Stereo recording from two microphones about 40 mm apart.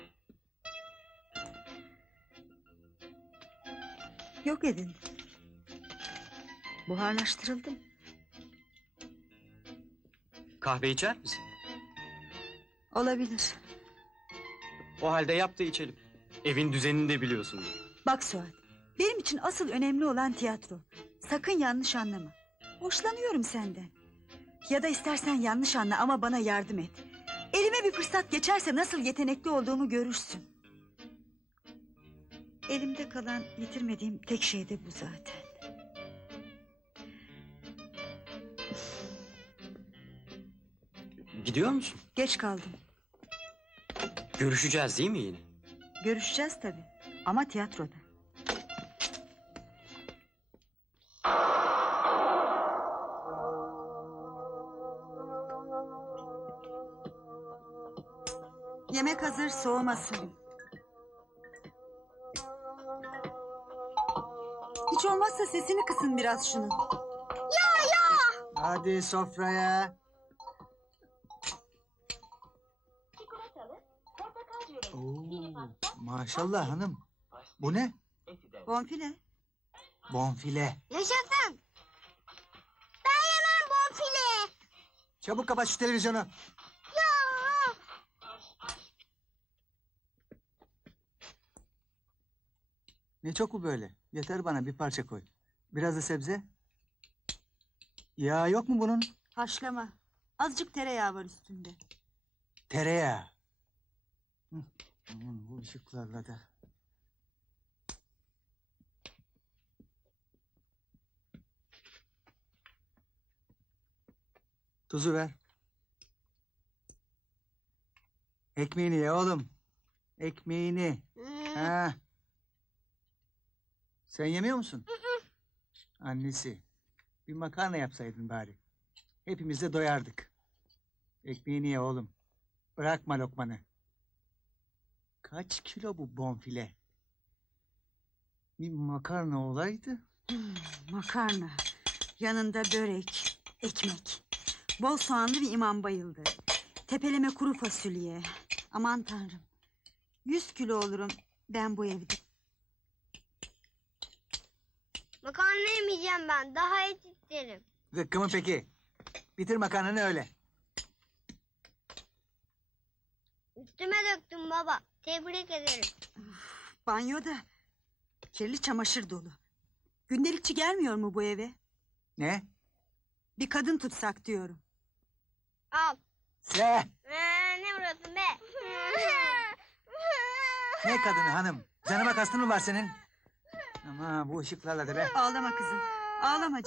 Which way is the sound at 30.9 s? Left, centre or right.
Right.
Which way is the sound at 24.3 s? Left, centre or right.
Right.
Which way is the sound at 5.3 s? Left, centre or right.
Right.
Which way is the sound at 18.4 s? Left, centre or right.
Right.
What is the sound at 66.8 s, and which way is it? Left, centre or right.
Music, centre.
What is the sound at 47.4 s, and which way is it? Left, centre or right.
Speech, centre.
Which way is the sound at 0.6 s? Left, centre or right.
Right.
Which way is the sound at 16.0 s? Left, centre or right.
Right.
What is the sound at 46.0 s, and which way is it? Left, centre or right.
Speech, centre.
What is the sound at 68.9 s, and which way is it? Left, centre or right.
Speech, centre.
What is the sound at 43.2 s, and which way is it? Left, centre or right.
Thunk, right.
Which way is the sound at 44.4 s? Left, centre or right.
Centre.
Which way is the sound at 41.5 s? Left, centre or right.
Centre.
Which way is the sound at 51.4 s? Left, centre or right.
Centre.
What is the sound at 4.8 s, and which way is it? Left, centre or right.
Speech, right.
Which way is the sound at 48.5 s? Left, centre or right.
Right.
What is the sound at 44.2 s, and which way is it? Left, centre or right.
Music, right.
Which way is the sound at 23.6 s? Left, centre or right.
Centre.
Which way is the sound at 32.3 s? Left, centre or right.
Right.